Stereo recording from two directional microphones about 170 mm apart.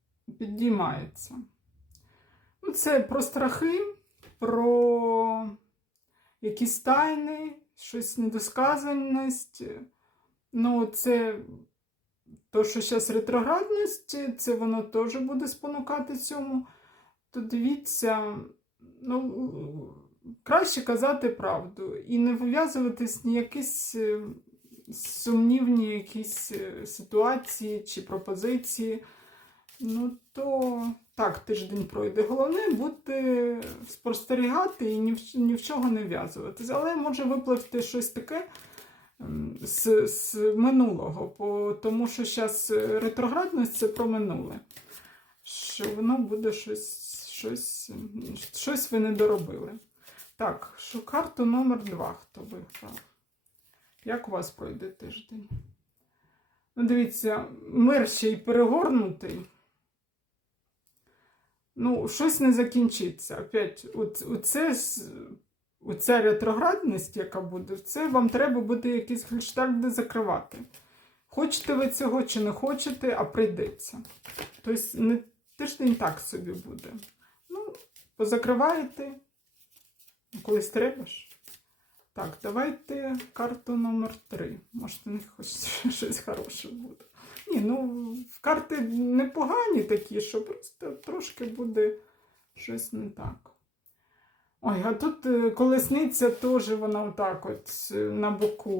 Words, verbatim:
підіймається. Ну, це про страхи, про якісь тайни, щось недосказаність. Ну, це то, що зараз ретроградність, це воно теж буде спонукати цьому. То дивіться, ну, краще казати правду і не вив'язуватись ні якісь сумнівні якісь ситуації чи пропозиції. Ну, то так тиждень пройде. Головне бути, спостерігати і ні в, ні в чого не в'язуватись. Але може випливти щось таке з, з минулого, по, тому що зараз ретроградність – це про минуле. Що воно буде щось, щось, щось ви не доробили. Так, що карту номер два, хто виграв. Як у вас пройде тиждень? Ну, дивіться, мир ще й перегорнутий. Ну, щось не закінчиться. Опять, оце, оця ретроградність, яка буде, це вам треба буде якийсь гештальт закривати. Хочете ви цього чи не хочете, а прийдеться. Тобто, не тиждень так собі буде. Ну, позакриваєте, колись треба ж. Так, давайте карту номер три. Може, у них хоч щось хороше буде. Ні, ну, карти непогані такі, що просто трошки буде щось не так. Ой, а тут колесниця теж вона отак от на боку.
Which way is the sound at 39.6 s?
20° left (ahead or behind).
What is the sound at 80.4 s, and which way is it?
Speech, 15° left (ahead or behind).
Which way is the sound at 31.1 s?
15° left (ahead or behind).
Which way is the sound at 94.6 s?
20° left (ahead or behind).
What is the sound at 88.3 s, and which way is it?
Speech, 15° left (ahead or behind).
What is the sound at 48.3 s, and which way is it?
Speech, 20° left (ahead or behind).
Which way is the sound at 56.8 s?
20° left (ahead or behind).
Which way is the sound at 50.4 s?
15° left (ahead or behind).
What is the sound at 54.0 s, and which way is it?
Speech, 15° left (ahead or behind).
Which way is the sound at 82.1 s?
15° left (ahead or behind).